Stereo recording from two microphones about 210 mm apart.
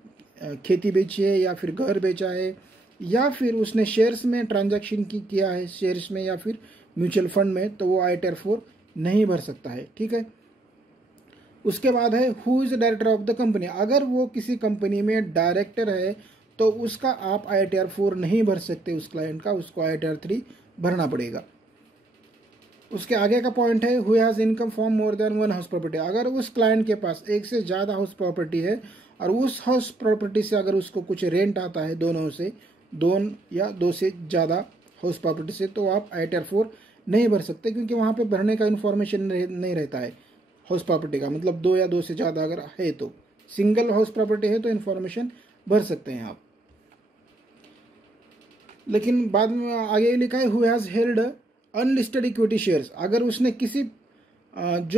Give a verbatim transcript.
खेती बेची है या फिर घर बेचा है या फिर उसने शेयर्स में ट्रांजैक्शन की किया है, शेयर्स में या फिर म्यूचुअल फंड में, तो वो आई टी आर फोर नहीं भर सकता है। ठीक है। उसके बाद है who is the director of the company. अगर वो किसी कंपनी में डायरेक्टर है तो उसका आप आई टी आर फोर नहीं भर सकते उस क्लाइंट का, उसको आई टी आर थ्री भरना पड़ेगा। उसके आगे का पॉइंट है who has income from more than one house property. अगर उस क्लाइंट के पास एक से ज़्यादा हाउस प्रॉपर्टी है और उस हाउस प्रॉपर्टी से अगर उसको कुछ रेंट आता है, दोनों से दोन या दो से ज़्यादा हाउस प्रॉपर्टी से, तो आप आई टी आर फोर नहीं भर सकते, क्योंकि वहाँ पे भरने का इन्फॉर्मेशन नहीं रहता है हाउस प्रॉपर्टी का। मतलब दो या दो से ज़्यादा अगर है तो, सिंगल हाउस प्रॉपर्टी है तो इन्फॉर्मेशन भर सकते हैं आप। लेकिन बाद में आगे लिखा है who has held unlisted equity shares. अगर उसने किसी जो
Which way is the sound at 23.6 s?
10° left (ahead or behind).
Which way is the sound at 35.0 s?
5° left (ahead or behind).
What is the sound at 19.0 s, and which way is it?
Speech, 5° left (ahead or behind).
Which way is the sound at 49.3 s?
5° left (ahead or behind).